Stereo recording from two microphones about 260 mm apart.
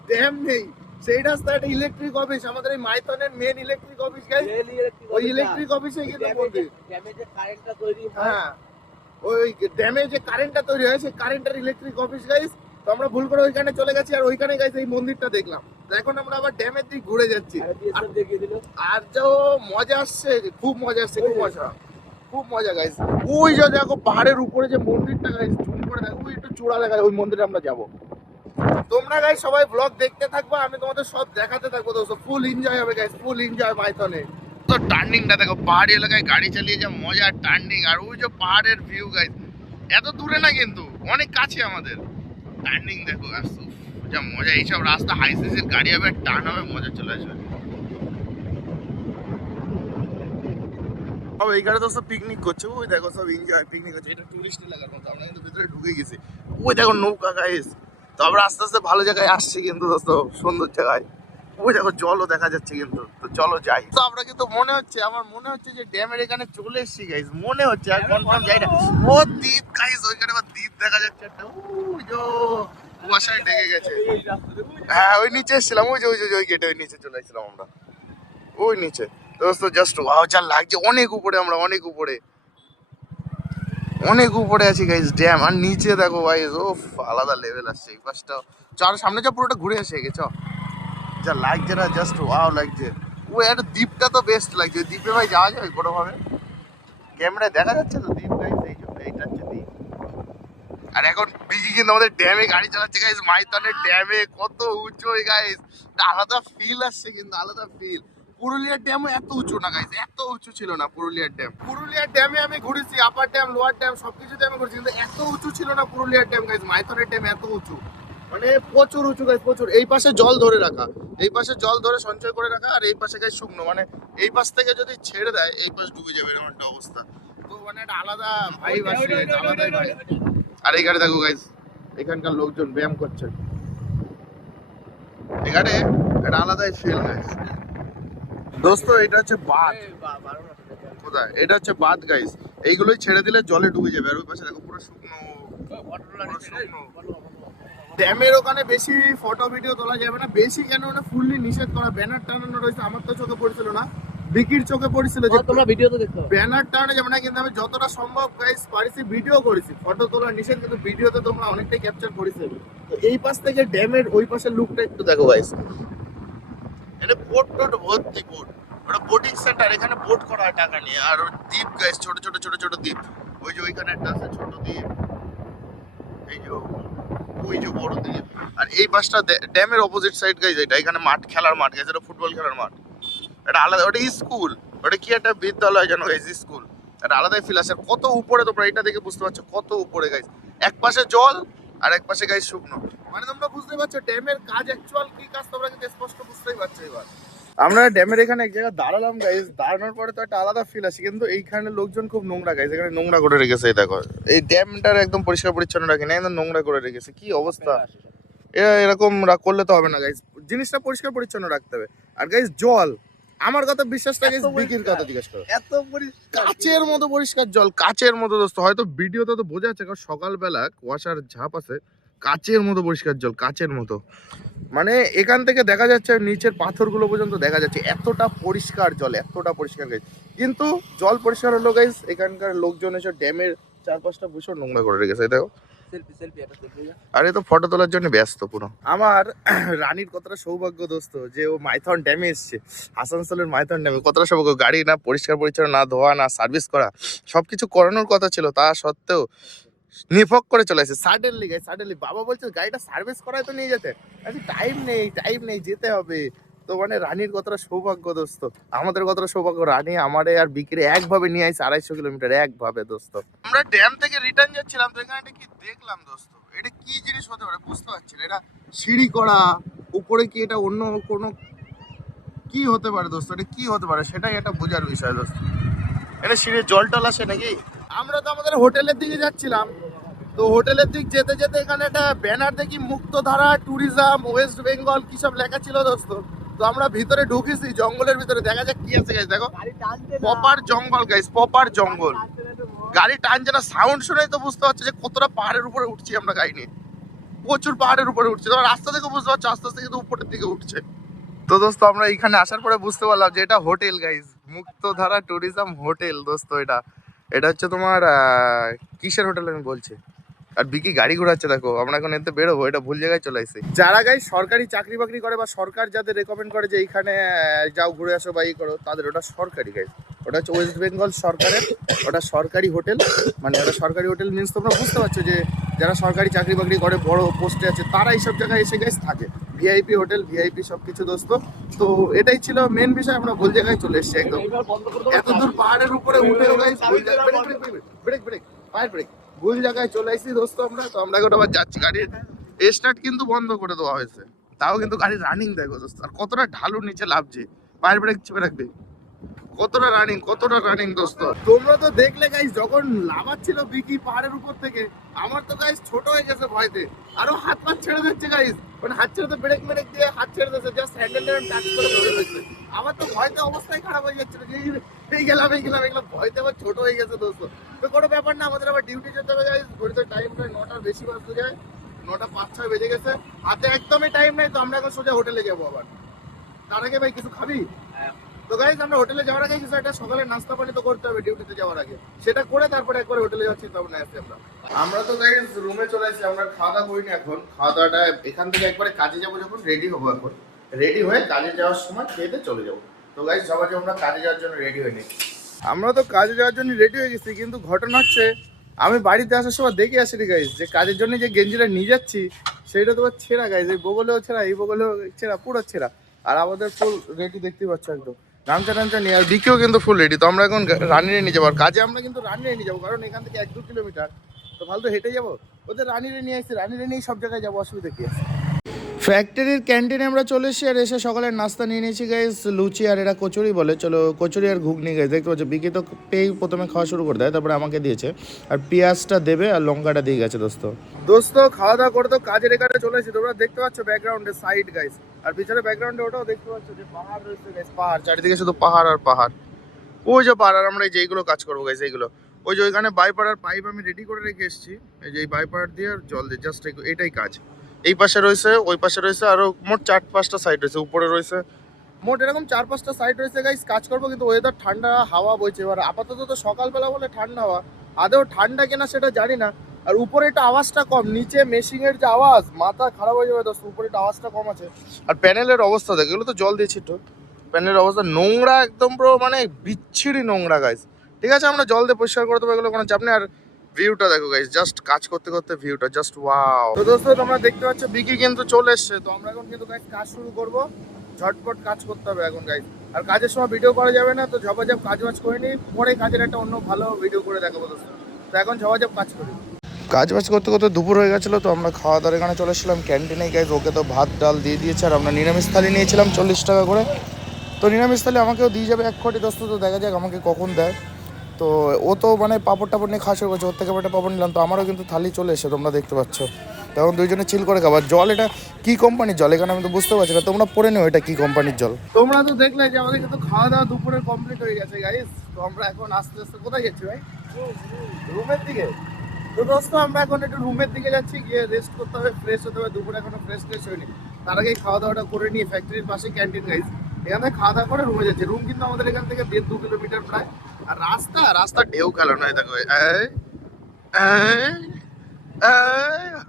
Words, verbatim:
Dam নেই, সেই রাস্তায় একটা ইলেকট্রিক অফিস, আমাদের এই মাইথনের মেন ইলেকট্রিক অফিস গাইস, ওই ইলেকট্রিক অফিসে কিন্তু মন্দির। ড্যামে যে কারেন্টটা তৈরি হয়, হ্যাঁ ওই ড্যামে যে কারেন্টটা তৈরি হয় সেই কারেন্টের ইলেকট্রিক অফিস গাইস। তো আমরা ভুল করে ওইখানে চলে গেছি, আর ওইখানে গাইস এই মন্দিরটা দেখলাম। তো এখন আমরা আবার ড্যামের দিক ঘুরে যাচ্ছি, আর যা মজা আসছে, খুব মজা আসছে, খুব মজা খুব মজা গাইস। ওই যে দেখো পাহাড়ের উপরে যে মন্দিরটা গাইস, জুম করে দেখো, ওই একটু চূড়া দেখায়, ওই মন্দিরে আমরা যাবো। তোমরা গাইস সবাই ব্লগ দেখতে থাকবো, আমি তোমাদের সব দেখাতে থাকবো দোস্ত, ফুল এনজয় হবে গাইস, ফুল এনজয় মাইথনে। তো টার্নিংটা দেখো, পাহাড়ি এলাকায় গাড়ি চালিয়ে যা মজা, টার্নিং, আর ওই যে পাহাড়ের ভিউ গাইস, এত দূরে না কিন্তু অনেক কাছে আমাদের। টার্নিং দেখো আসছো, যা মজা, এইসব রাস্তা হাই সিসির গাড়ি হবে, টার্ন হবে, মজা চলে আসবে। এইখানে তো সব পিকনিক করছে, ওই দেখো সব এনজয়, পিকনিক করছে, এটা টুরিস্ট এলাকার মতো। আমরা কিন্তু ভিতরে ঢুকে গেছি, ওই দেখো নৌকা গাইস। তো আমরা আস্তে আস্তে ভালো জায়গায় আসছি কিন্তু দোস্ত, সুন্দর জায়গায়, ওই দেখো জলও দেখা যাচ্ছে কিন্তু। তো চলো যাই। তো আমরা কিন্তু মনে হচ্ছে, আমার মনে হচ্ছে যে ড্যামের এখানে চলে এসেছি গাইস, মনে হচ্ছে, আর কনফার্ম যাই না। ও দ্বীপ গাইস, ওইখানে আবার দ্বীপ দেখা যাচ্ছে একটা, ওই যে কুয়াশায় ঢেকে গেছে। হ্যাঁ ওই নিচে এসেছিলাম, ওই যে ওই যে ওই গেটে ওই নিচে চলে এসেছিলাম আমরা, ওই নিচে দোস্ত। জাস্ট ওয়াও, যা লাগছে, অনেক উপরে আমরা, অনেক উপরে, অনেক উপরে আছি গাইস ড্যাম। আর নিচে দেখো গাইস, ও আলাদা লেভেল আসছে। এই পাশটা চার সামনে যা পুরোটা ঘুরে এসে গেছে, যা লাগছে না, জাস্ট ওয়াও লাগছে। ওই একটা দ্বীপটা তো বেস্ট লাগছে, দ্বীপে ভাই যাওয়া যায় কোনোভাবে? ক্যামেরায় দেখা যাচ্ছে তো দ্বীপ গাইস, এই জন্য এইটা হচ্ছে দ্বীপ। আর এখন বিকি কিন্তু আমাদের ড্যামে গাড়ি চালাচ্ছে গাইস, মাইথনের ড্যামে, কত উঁচু গাইস, আলাদা ফিল আসছে কিন্তু, আলাদা ফিল। পুরুলিয়ার ড্যামও এত উঁচু না গাইস, এত উঁচু ছিল না পুরুলিয়ার ড্যাম। পুরুলিয়ার ড্যামে আমি ঘুরেছি, আপার ড্যাম, লোয়ার ড্যাম, সবকিছুতে আমি ঘুরেছি, কিন্তু এত উঁচু ছিল না পুরুলিয়ার ড্যাম গাইস। মাইথনের ড্যাম এত উঁচু, মানে প্রচুর উঁচু গাইস, প্রচুর। এই পাশে জল ধরে রাখা, এই পাশে জল ধরে সঞ্চয় করে রাখা, আর এই পাশে গাইস শুকনো, মানে এই পাশ থেকে যদি ছেড়ে দেয় এই পাশ ডুবে যাবে, এরকম একটা অবস্থা। তো মানে একটা আলাদা ভাইব আসে, আলাদাই ভাইব। আর এই ঘাটে দেখো গাইস, এখানকার লোকজন ব্যায়াম করছে, এই ঘাটে একটা আলাদাই ফিল গাইস। দোস্ত এটা হচ্ছে বাঁধ, কোথায়? এটা হচ্ছে বাঁধ গাইস, এইগুলোই ছেড়ে দিলে জলে ডুবে যাবে। আর ওই পাশে দেখো পুরো শুকনো, শুকনো। ড্যামের ওখানে বেশি ফটো ভিডিও তোলা যাবে না, বেশি কেন ওটা ফুললি নিষেধ করা, ব্যানার টানানো রয়েছে। আমার তো চোখে পড়ছিল না, বিকির চোখে পড়ছিল যে তোমরা ভিডিও তো দেখো, ব্যানার টানানো যাবে না, কিন্তু আমি যতটা সম্ভব গাইস পারিছি ভিডিও করেছি। ফটো তোলা নিষেধ, কিন্তু ভিডিওতে তোমরা অনেকটাই ক্যাপচার করেছো। তো এই পাশ থেকে ড্যামের ওই পাশের লুকটা একটু দেখো গাইস, এটা বোট টোট ভর্তি, বোট, ওটা বোটিং সেন্টার, এখানে বোট করা হয় টাকা নিয়ে। আর দ্বীপ গাইস, ছোট ছোট ছোট ছোট দ্বীপ, ওই যে ওইখানে একটা আছে ছোট দ্বীপ, এই যে ওই যে বড় দ্বীপ। আর এই পাশটা ড্যামের অপোজিট সাইড গাইস, এটা এখানে মাঠ, খেলার মাঠ গাইস, এটা ফুটবল খেলার মাঠ, এটা আলাদা। ওটা স্কুল, ওটা কি একটা বিদ্যালয় জানো গাইস, স্কুল, এটা আলাদাই ফিল আসে। কত উপরে তোমরা এটা দেখে বুঝতে পারছো কত উপরে গাইস, এক পাশে জল আর এক পাশে গাইস শুকনো, মানে তোমরা বুঝতে পারছো ড্যামের কাজ, অ্যাকচুয়াল কি কাজ তোমরা কিন্তু স্পষ্ট বুঝতেই পারছো। এবার আমরা ড্যামের এখানে এক জায়গায় দাঁড়ালাম গাইস, দাঁড়ানোর পরে তো একটা আলাদা ফিল আসে, কিন্তু এইখানে লোকজন খুব নোংরা গাইস, এখানে নোংরা করে রেখেছে। এই দেখো, এই ড্যামটার একদম পরিষ্কার পরিচ্ছন্ন রাখে না, একদম নোংরা করে রেখেছে, কি অবস্থা। এরা এরকম করলে তো হবে না গাইস, জিনিসটা পরিষ্কার পরিচ্ছন্ন রাখতে হবে। আর গাইস জল, আমার কথা বিশ্বাসটা গাইস বিকির কথা জিজ্ঞেস করো, এত পরিষ্কার, কাচের মতো পরিষ্কার জল, কাচের মতো দোস্ত। হয়তো ভিডিওতে তো বোঝা যাচ্ছে, কারণ সকালবেলা কুয়াশার ঝাপ আছে, কাচের মতো পরিষ্কার জল, কাচের মতো। মানে এখান থেকে দেখা যাচ্ছে নিচের পাথরগুলো পর্যন্ত দেখা যাচ্ছে, এতটা পরিষ্কার জল, এতটা পরিষ্কার গাইস। কিন্তু জল পরিষ্কার হলো গাইস, এখানকার লোকজন এসে ড্যামের চারপাশটা ভীষণ নোংরা করে রেখেছে। দেখো, আরে তো ফটো তোলার জন্য ব্যস্ত পুরো। আমার রানীর কতটা সৌভাগ্য দোস্ত যে ও মাইথন ড্যামে এসছে, আসানসোলের মাইথন ড্যামে। কতটা সৌভাগ্য, গাড়ি না পরিষ্কার পরিচ্ছন্ন, না ধোয়া, না সার্ভিস করা, সবকিছু করানোর কথা ছিল, তা সত্ত্বেও নিফক করে চলে আসে সাডেনলি গাইস, সাডেনলি। বাবা বলছে গাড়িটা সার্ভিস করায় তো নিয়ে যেতে, আচ্ছা টাইম নেই, টাইম নেই, যেতে হবে। তো মানে রানীর কতটা সৌভাগ্য দোস্ত, আমাদের কতটা সৌভাগ্য, রানী আমারে আর বিক্রি একভাবে নিয়ে আসছে আড়াইশো কিলোমিটার একভাবে দোস্ত। আমরা ড্যাম থেকে রিটার্ন যাচ্ছিলাম, তো এখানে কি দেখলাম দোস্ত, এটা কি জিনিস হতে পারে বুঝতে পারছি না। এটা সিঁড়ি করা, উপরে কি এটা অন্য কোনো কি হতে পারে দোস্ত, এটা কি হতে পারে সেটাই একটা বোঝার বিষয় দোস্ত। এটা সিঁড়ির জল টল আসে নাকি? আমরা তো আমাদের হোটেলের দিকে যাচ্ছিলাম, তো হোটেলের দিক যেতে যেতে এখানে একটা ব্যানার দেখি মুক্তধারা ট্যুরিজম ওয়েস্ট বেঙ্গল কি সব লেখা ছিল দোস্ত। তো আমরা ভিতরে ঢুকেছি জঙ্গলের ভিতরে, দেখা যাক কি আছে গাইস। দেখো প্রপার জঙ্গল গাইস, প্রপার জঙ্গল। গাড়ি টানছে না, সাউন্ড শুনেই তো বুঝতে পারছে যে কতটা পাহাড়ের উপরে উঠছি আমরা গাড়ি নিয়ে। প্রচুর পাহাড়ের উপরে উঠছে, তোমার রাস্তা থেকে বুঝতে পারছো আস্তে আস্তে কিন্তু উপরের দিকে উঠছে। তো দোস্ত আমরা এখানে আসার পরে বুঝতে পারলাম যে এটা হোটেল গাইস, মুক্তধারা ট্যুরিজম হোটেল দোস্ত। এটা এটা হচ্ছে তোমার কিসের হোটেল আমি বলছি। আর বিকি গাড়ি ঘোরাচ্ছে দেখো, আমরা এখন এতে বেরোবো, এটা ভুল জায়গায় চলে আসছে। যারা গাইস সরকারি চাকরি বাকরি করে বা সরকার যাদের রেকমেন্ড করে যে এইখানে যাও ঘুরে আসো বা ই করো, তাদের ওটা সরকারি গাইস। ওটা হচ্ছে ওয়েস্ট বেঙ্গল সরকারের, ওটা সরকারি হোটেল। মানে ওটা সরকারি হোটেল মিনস তোমরা বুঝতে পারছো যে যারা সরকারি চাকরি বাকরি করে বড় পোস্টে আছে তারা এইসব জায়গায় এসে গাইস থাকে। ভিআইপি হোটেল, ভিআইপি সব কিছু দোস্ত। তো এটাই ছিল মেন বিষয়, আমরা ভুল জায়গায় চলে এসেছি একদম। এত দূর পাহাড়ের উপরে উঠেও guys break break fire break ভুল জায়গায় চলে আসছি দোস্ত আমরা। তো আমরা এখন আবার যাচ্ছি, গাড়ির স্টার্ট কিন্তু বন্ধ করে দেওয়া হয়েছে, তাও কিন্তু গাড়ির রানিং দেখো দোস্ত। আর কতটা ঢালু নিচে লাভছে, ফায়ার ব্রেক চেপে রাখবে, কতটা রানিং কতটা রানিং দোস্ত। তোমরা তো দেখলে গাইস যখন লাভাচ্ছিল বিকি পাহাড়ের উপর থেকে, আমার তো গাইস ছোট হয়ে গেছে ভয়তে, আরো হাত পা ছেড়ে দিচ্ছে গাইস। মানে হাত ছেড়ে তো ব্রেক মেরেক দিয়ে হাত ছেড়ে দিচ্ছে, জাস্ট হ্যান্ডেল টাচ করে ধরে ফেলছে। আমার তো ভয়তে অবস্থাই খারাপ হয়ে যাচ্ছিল যে এই গেলাম এই গেলাম এগুলো, ভয়তে আবার ছোট হয়ে গেছে দোস্ত। তো কোনো ব্যাপার না, আমাদের আবার ডিউটি যেতে হবে গাইস। ঘড়িতে টাইম প্রায় নটার বেশি বাজতে যায়, নটা পাঁচ ছয় বেজে গেছে, হাতে একদমই টাইম নেই। তো আমরা এখন সোজা হোটেলে যাবো আবার। তার আগে ভাই কিছু খাবি? তো গাইস আমরা হোটেলে যাওয়ার আগে কিছু একটা সকালে নাস্তা পানি তো করতে হবে ডিউটিতে যাওয়ার আগে, সেটা করে তারপরে একবার হোটেলে যাচ্ছি। তখন আসছি আমরা আমরা তো গাইস রুমে চলে আসছি, আমরা খাওয়া দাওয়া করিনি এখন। খাওয়া দাওয়াটা এখান থেকে একবারে কাজে যাবো, যখন রেডি হবো এখন রেডি হয়ে কাজে যাওয়ার সময় খেয়ে চলে যাবো। তো গাইস সবাই আমরা কাজে যাওয়ার জন্য রেডি হয়ে নিই। আমরা তো কাজে যাওয়ার জন্য রেডি হয়ে গেছি, কিন্তু ঘটনা হচ্ছে আমি বাড়িতে আসার সময় দেখে আসিনি গাইস যে কাজের জন্য যে গেঞ্জিটা নিয়ে যাচ্ছি সেইটা তোমার ছেঁড়া গাইস, এই বগলেও ছেঁড়া এই বগলেও ছেঁড়া, পুরো ছেঁড়া। আর আমাদের ফুল রেডি দেখতে পাচ্ছ একদম, গামছা টামছা নিয়ে। আর বিকেও কিন্তু ফুল রেডি। তো আমরা এখন রানিরে নিয়ে যাবো, আর কাজে আমরা কিন্তু রানিরে নিয়ে যাবো, কারণ এখান থেকে এক দু কিলোমিটার তো ফালতু হেঁটে যাবো। ওদের রানিরে নিয়ে আসছি, রানিরে নিয়ে সব জায়গায় যাবো, অসুবিধা কি আছে। ফ্যাক্টরির ক্যান্টিনে আমরা চলে এসেছি, আর এসে সকালের নাস্তা নিয়ে নিয়েছি গাইস, লুচি আর এরা কচুরি বলে, চলো কচুরি আর ঘুগনি গাইস। দেখতে পাচ্ছ বিকে তো পেয়ে প্রথমে খাওয়া শুরু করে দেয়, তারপরে আমাকে দিয়েছে, আর পেঁয়াজটা দেবে আর লঙ্কাটা দিয়ে গেছে দোস্ত। দোস্ত খাওয়া দাওয়া করে তো কাজের এখানে চলে এসেছি, তোমরা দেখতে পাচ্ছ ব্যাকগ্রাউন্ডে সাইড গাইস, আর পিছনে ব্যাকগ্রাউন্ডে ওটাও দেখতে পাচ্ছ যে পাহাড় রয়েছে গাইস, পাহাড় চারিদিকে শুধু পাহাড় আর পাহাড়। ওই যে পাহাড়, আর আমরা এই যেইগুলো কাজ করবো গাইস এইগুলো, ওই যে ওইখানে বাইপাড়ার পাইপ আমি রেডি করে রেখে এসেছি, এই যে এই বাইপাড় দিয়ে আর জল দিয়ে, জাস্ট এটাই কাজ। এই পাশে রয়েছে, ওই পাশে রয়েছে, আরো মোট চার পাঁচটা সাইড রয়েছে, উপরে রয়েছে, মোট এরকম চার পাঁচটা সাইড রয়েছে গাইস। কাজ করবো কিন্তু ওয়েদার ঠান্ডা, হাওয়া বইছে। এবার আপাতত তো সকালবেলা বলে ঠান্ডা হাওয়া, আদেও ঠান্ডা কিনা সেটা জানি না। আর উপরে একটু আওয়াজটা কম, নিচে মেশিনের যে আওয়াজ মাথা খারাপ হয়ে যাবে দোস্ত। উপরে একটু আওয়াজটা কম আছে। আর প্যানেলের অবস্থা দেখে, এগুলো তো জল দিয়েছি একটু, প্যানেলের অবস্থা নোংরা একদম পুরো, মানে বিচ্ছিরি নোংরা গাইস। ঠিক আছে আমরা জল দিয়ে পরিষ্কার করে দেবো, এগুলো কোনো চাপ নেই। আর ভিউটা দেখো গাইস, জাস্ট কাজ করতে করতে ভিউটা জাস্ট ওয়াও। তো দোস্ত তোমরা দেখতে পাচ্ছ বিকি কিন্তু চলে এসছে, তো আমরা এখন কিন্তু গাইস কাজ শুরু করব, ঝটপট কাজ করতে হবে এখন গাইস। আর কাজের সময় ভিডিও করা যাবে না, তো ঝপাঝপ কাজ বাজ করে নিই, পরে কাজের একটা অন্য ভালো ভিডিও করে দেখাবো দোস্ত। তো এখন ঝপাঝপ কাজ করি। কাজ বাজ করতে করতে দুপুর হয়ে গেছিলো, তো আমরা খাওয়া দাওয়ার এখানে চলে এসেছিলাম ক্যান্টিনে গাইস। ওকে তো ভাত ডাল দিয়ে দিয়েছে, আর আমরা নিরামিষ থালি নিয়েছিলাম চল্লিশ টাকা করে। তো নিরামিষ থালি আমাকেও দিয়ে যাবে এক কোটি দোস্ত, তো দেখা যাক আমাকে কখন দেয়। তো ও তো মানে পাপড় টাপড় নিয়ে খাওয়া শুরু করছে, ওর থেকে একটা পাপড় নিলাম। তো আমারও কিন্তু থালি চলে এসে, তোমরা দেখতে পাচ্ছ। তখন দুইজনে চিল করে খাবার। জল এটা কি কোম্পানির জল এখানে আমি তো বুঝতে পারছি না, তোমরা পড়ে নিও এটা কি কোম্পানির জল। তোমরা তো দেখলে যে আমাদের কিন্তু খাওয়া দাওয়া দুপুরে কমপ্লিট হয়ে গেছে গাইস। তো আমরা এখন আস্তে আস্তে কোথায় যাচ্ছি ভাই? রুমের দিকে। তো দোস্ত আমরা এখন একটু রুমের দিকে যাচ্ছি, গিয়ে রেস্ট করতে হবে, ফ্রেশ হতে হবে। দুপুরে এখনো ফ্রেশ ফ্রেশ হয়নি, তার আগেই খাওয়া দাওয়াটা করে নিয়ে ফ্যাক্টরির পাশে ক্যান্টিন গাইস, এখানে খাওয়া দাওয়া করে রুমে যাচ্ছে। রুম কিন্তু আমাদের এখান থেকে দেড় দু কিলোমিটার প্রায়। আর রাস্তা রাস্তা ঢেউ খেলো নয় দেখো,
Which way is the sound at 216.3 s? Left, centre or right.
Centre.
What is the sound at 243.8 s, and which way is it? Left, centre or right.
Speech, right.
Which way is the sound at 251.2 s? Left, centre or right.
Centre.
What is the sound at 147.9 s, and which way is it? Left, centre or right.
Speech, centre.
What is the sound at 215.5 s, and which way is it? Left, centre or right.
Speech, centre.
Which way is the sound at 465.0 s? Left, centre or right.
Centre.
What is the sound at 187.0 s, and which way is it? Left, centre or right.
Speech, centre.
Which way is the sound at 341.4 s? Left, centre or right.
Centre.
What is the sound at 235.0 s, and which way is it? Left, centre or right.
Speech, centre.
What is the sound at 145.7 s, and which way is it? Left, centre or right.
Speech, centre.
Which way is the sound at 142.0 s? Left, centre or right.
Centre.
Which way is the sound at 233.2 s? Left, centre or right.
Centre.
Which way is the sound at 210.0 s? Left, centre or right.
Centre.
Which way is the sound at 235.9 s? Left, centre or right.
Centre.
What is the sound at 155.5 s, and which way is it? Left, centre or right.
Speech, right.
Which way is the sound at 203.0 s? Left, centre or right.
Right.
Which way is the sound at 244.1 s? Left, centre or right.
Centre.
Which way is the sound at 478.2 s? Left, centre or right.
Centre.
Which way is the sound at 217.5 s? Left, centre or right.
Right.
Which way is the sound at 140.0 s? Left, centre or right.
Centre.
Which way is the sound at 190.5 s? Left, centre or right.
Centre.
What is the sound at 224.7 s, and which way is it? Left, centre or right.
Speech, centre.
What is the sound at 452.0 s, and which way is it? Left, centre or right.
Speech, centre.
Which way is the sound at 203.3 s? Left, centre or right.
Centre.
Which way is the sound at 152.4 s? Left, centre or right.
Left.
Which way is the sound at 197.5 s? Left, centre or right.
Centre.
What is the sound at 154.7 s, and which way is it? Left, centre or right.
Speech, centre.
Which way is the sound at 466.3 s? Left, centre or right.
Centre.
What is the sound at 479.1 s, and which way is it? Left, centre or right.
Speech, centre.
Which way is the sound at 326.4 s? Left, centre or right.
Centre.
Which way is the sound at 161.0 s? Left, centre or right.
Left.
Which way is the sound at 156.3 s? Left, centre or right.
Centre.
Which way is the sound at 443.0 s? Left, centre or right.
Centre.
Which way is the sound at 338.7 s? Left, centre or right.
Centre.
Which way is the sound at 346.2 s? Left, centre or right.
Centre.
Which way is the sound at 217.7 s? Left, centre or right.
Centre.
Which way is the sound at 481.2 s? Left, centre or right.
Centre.